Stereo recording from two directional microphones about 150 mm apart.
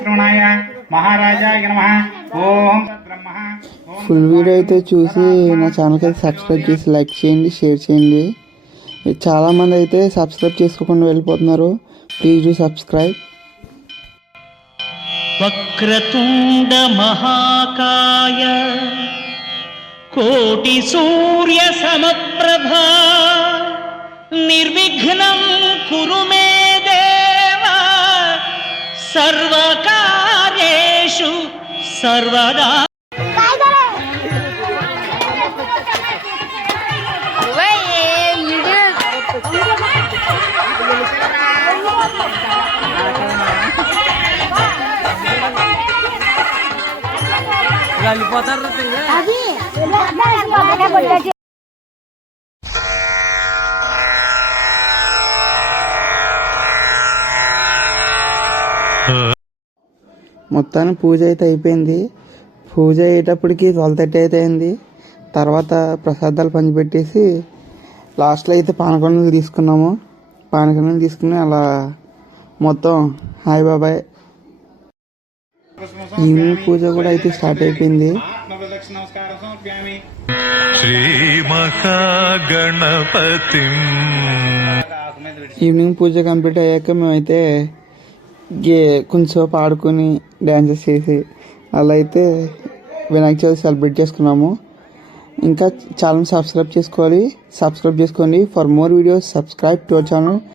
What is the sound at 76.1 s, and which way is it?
Speech, 25° right (ahead or behind).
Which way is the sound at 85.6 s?
35° right (ahead or behind).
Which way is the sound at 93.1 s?
35° right (ahead or behind).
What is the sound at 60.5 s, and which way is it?
Speech, 25° right (ahead or behind).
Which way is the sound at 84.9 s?
60° right (ahead or behind).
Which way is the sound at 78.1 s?
55° right (ahead or behind).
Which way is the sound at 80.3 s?
10° right (ahead or behind).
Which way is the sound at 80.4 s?
10° right (ahead or behind).